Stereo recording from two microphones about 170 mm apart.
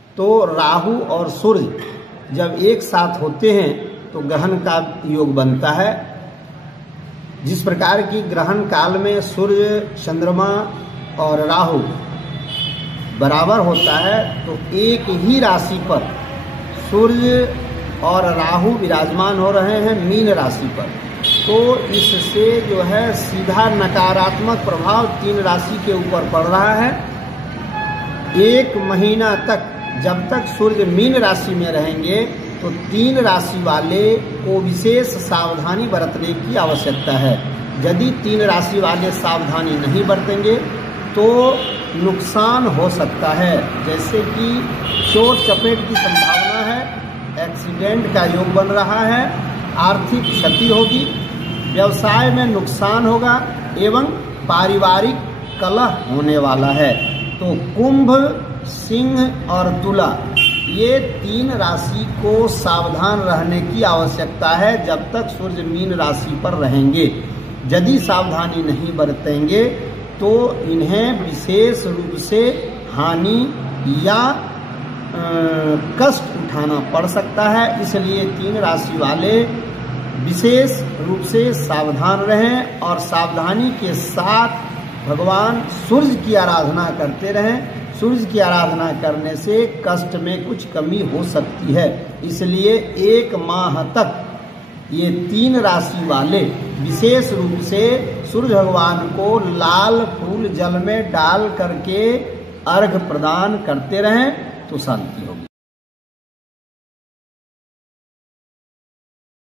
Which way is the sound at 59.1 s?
10° left (ahead or behind).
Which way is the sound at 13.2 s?
15° left (ahead or behind).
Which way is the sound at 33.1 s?
15° left (ahead or behind).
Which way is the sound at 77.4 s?
5° left (ahead or behind).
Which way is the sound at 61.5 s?
10° left (ahead or behind).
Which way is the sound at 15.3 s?
10° left (ahead or behind).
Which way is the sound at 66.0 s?
10° left (ahead or behind).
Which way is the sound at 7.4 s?
15° left (ahead or behind).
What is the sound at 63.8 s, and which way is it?
Speech, 10° left (ahead or behind).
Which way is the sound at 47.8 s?
10° left (ahead or behind).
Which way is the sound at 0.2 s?
10° left (ahead or behind).